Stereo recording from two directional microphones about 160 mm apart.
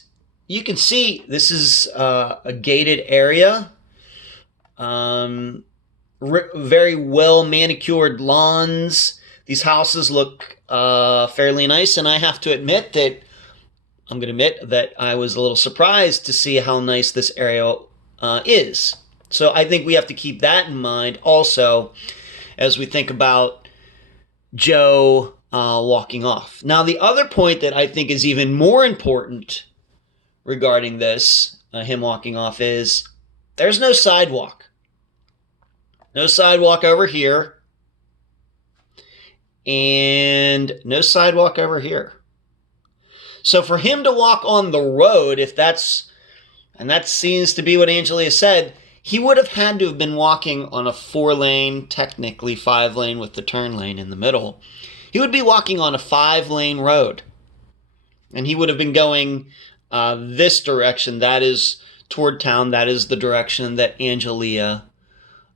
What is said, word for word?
you can see this is uh, a gated area. Um, very well manicured lawns. These houses look uh, fairly nice, and I have to admit that I'm going to admit that I was a little surprised to see how nice this area uh, is. So I think we have to keep that in mind also as we think about Joe uh, walking off. Now, the other point that I think is even more important regarding this, uh, him walking off, is there's no sidewalk. No sidewalk over here. And no sidewalk over here. So for him to walk on the road, if that's, and that seems to be what Angelia said, he would have had to have been walking on a four-lane, technically five-lane with the turn lane in the middle. He would be walking on a five-lane road. And he would have been going uh, this direction. That is toward town. That is the direction that Angelia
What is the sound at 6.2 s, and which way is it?
Speech, 50° left (ahead or behind).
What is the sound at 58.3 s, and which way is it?
Speech, 40° left (ahead or behind).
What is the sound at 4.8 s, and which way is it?
Speech, 50° left (ahead or behind).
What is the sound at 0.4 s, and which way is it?
Speech, 30° left (ahead or behind).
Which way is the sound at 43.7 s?
40° left (ahead or behind).